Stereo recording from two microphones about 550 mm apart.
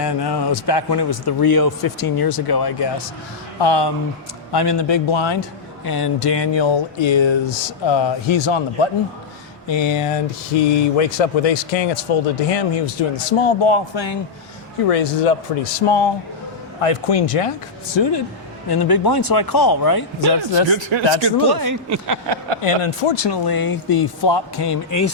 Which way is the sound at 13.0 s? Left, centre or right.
Left.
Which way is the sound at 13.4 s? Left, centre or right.
Left.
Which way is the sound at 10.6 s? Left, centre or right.
Left.